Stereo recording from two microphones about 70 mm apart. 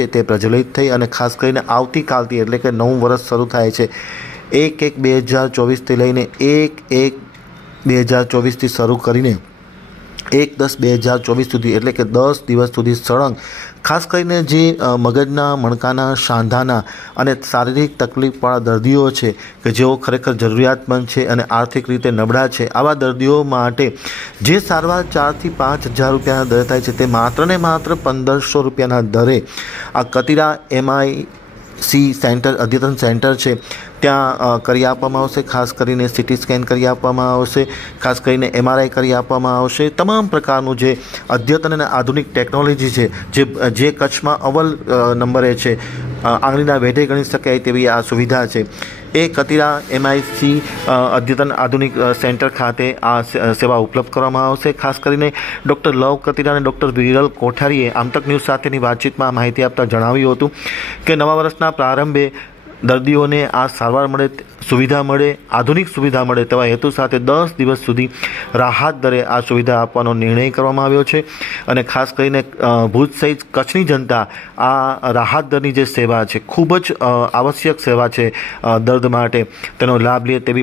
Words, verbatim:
તે પ્રજ્વલિત થઈ અને ખાસ કરીને આવતીકાલથી એટલે કે નવું વર્ષ શરૂ થાય છે એક એક બે હજાર ચોવીસથી લઈને એક એક બે હજાર ચોવીસથી શરૂ કરીને એક દસ બે હજાર ચોવીસ સુધી એટલે કે દસ દિવસ સુધી સળંગ ખાસ કરીને જે મગજના મણકાના સાંધાના અને શારીરિક તકલીફવાળા દર્દીઓ છે કે જેઓ ખરેખર જરૂરિયાતમંદ છે અને આર્થિક રીતે નબળા છે, આવા દર્દીઓ માટે જે સારવાર ચારથી પાંચ હજાર રૂપિયાના દરે થાય છે તે માત્ર ને માત્ર પંદરસો રૂપિયાના દરે આ કતિરા એમઆઈ સી સેન્ટર અદ્યતન સેન્ટર છે ત્યાં કરી આપવામાં આવશે. ખાસ કરીને સીટી સ્કેન કરી આપવામાં આવશે, ખાસ કરીને એમઆરઆઈ કરી આપવામાં આવશે. તમામ પ્રકારનું જે અદ્યતન અને આધુનિક ટેકનોલોજી છે જે જે કચ્છમાં અવ્વલ નંબરે છે, આંગળીના વેઢે ગણી શકાય તેવી આ સુવિધા છે. એ કતિરા એમઆઈસી અદ્યતન આધુનિક સેન્ટર ખાતે આ સેવા ઉપલબ્ધ કરવામાં આવશે. ખાસ કરીને ડૉક્ટર લવ કતિરા અને ડૉક્ટર વિરલ કોઠારીએ આમતક ન્યૂઝ સાથેની વાતચીતમાં માહિતી આપતા જણાવ્યું હતું કે નવા વર્ષના પ્રારંભે દર્દીઓને આ સારવાર મળે, સુવિધા મળે, આધુનિક સુવિધા મળે તેવા હેતુ સાથે દસ દિવસ સુધી રાહત દરે આ સુવિધા આપવાનો નિર્ણય કરવામાં આવ્યો છે. અને ખાસ કરીને ભુજ સહિત કચ્છની જનતા આ રાહત દરની જે સેવા છે ખૂબ જ આવશ્યક સેવા છે દર્દ માટે, તેનો લાભ લે તેવી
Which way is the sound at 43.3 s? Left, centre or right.
Left.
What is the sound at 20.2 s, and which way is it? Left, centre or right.
Speech, left.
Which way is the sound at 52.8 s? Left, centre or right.
Left.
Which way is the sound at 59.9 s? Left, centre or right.
Left.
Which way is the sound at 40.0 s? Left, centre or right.
Centre.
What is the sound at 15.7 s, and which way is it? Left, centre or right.
Speech, left.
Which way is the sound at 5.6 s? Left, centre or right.
Left.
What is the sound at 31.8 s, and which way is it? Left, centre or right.
Speech, left.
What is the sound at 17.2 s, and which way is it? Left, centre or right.
Speech, left.